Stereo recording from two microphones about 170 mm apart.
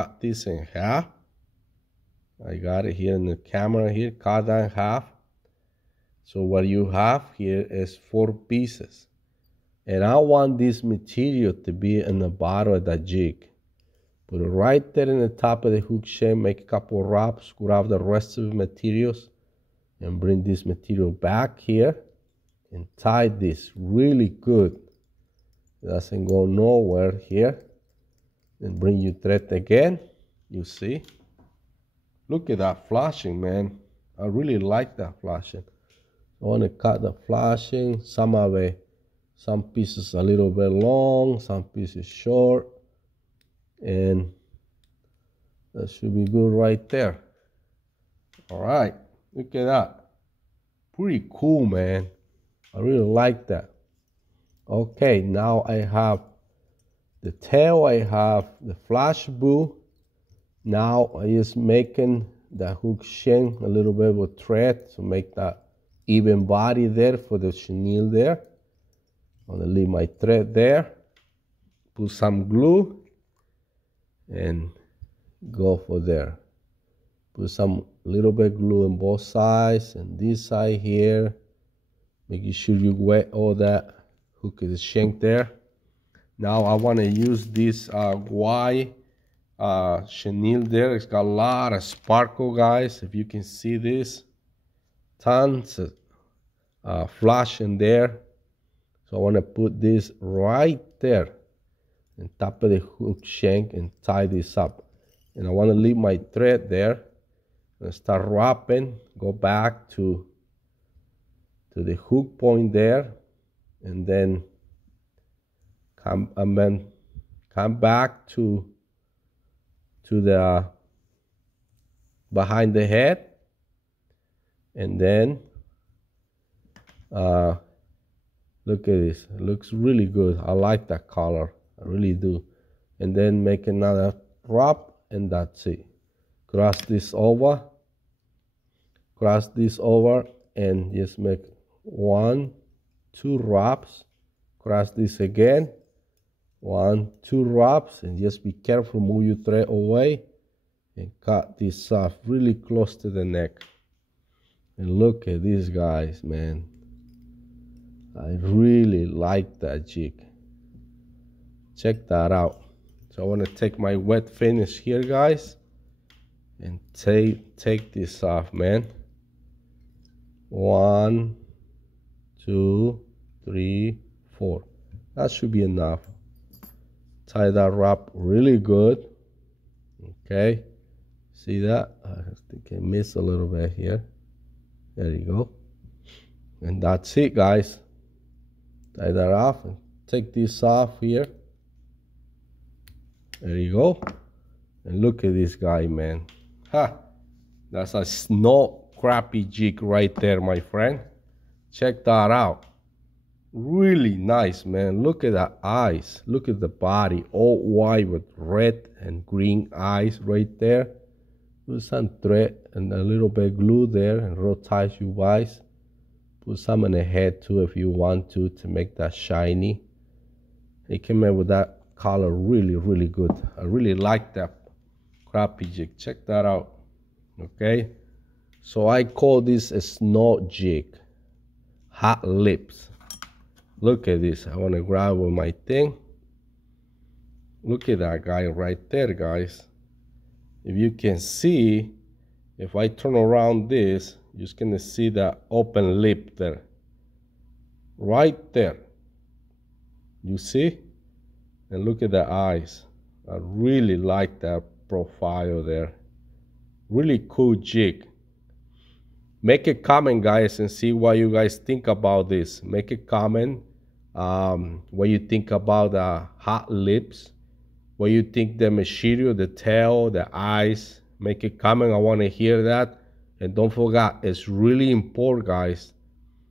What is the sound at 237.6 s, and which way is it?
Speech, centre (ahead or behind).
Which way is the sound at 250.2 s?
Centre (ahead or behind).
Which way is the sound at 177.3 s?
Centre (ahead or behind).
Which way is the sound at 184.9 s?
20° left (ahead or behind).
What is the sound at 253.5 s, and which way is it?
Speech, centre (ahead or behind).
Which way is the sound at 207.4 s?
15° right (ahead or behind).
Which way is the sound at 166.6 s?
Centre (ahead or behind).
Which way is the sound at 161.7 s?
Centre (ahead or behind).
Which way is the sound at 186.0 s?
Centre (ahead or behind).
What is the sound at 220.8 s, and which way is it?
Speech, 10° right (ahead or behind).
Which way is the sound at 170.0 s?
5° right (ahead or behind).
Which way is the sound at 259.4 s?
Centre (ahead or behind).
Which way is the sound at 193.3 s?
5° right (ahead or behind).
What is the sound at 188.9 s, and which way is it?
Speech, 15° right (ahead or behind).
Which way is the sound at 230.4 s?
5° right (ahead or behind).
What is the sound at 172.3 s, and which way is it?
Speech, 10° right (ahead or behind).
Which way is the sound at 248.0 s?
Centre (ahead or behind).